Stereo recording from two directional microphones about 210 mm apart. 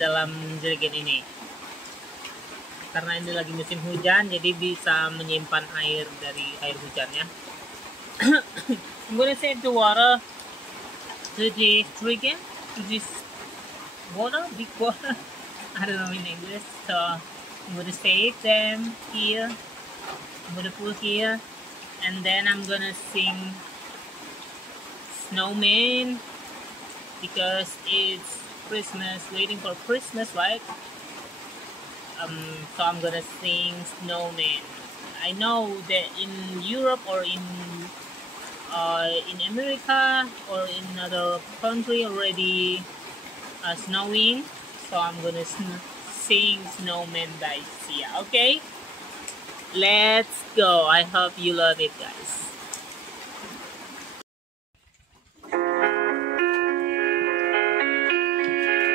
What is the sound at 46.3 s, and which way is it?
Speech, centre (ahead or behind).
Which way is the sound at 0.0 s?
Centre (ahead or behind).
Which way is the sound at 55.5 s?
50° right (ahead or behind).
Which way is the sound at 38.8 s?
Centre (ahead or behind).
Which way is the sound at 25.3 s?
Centre (ahead or behind).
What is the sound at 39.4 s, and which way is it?
Speech, centre (ahead or behind).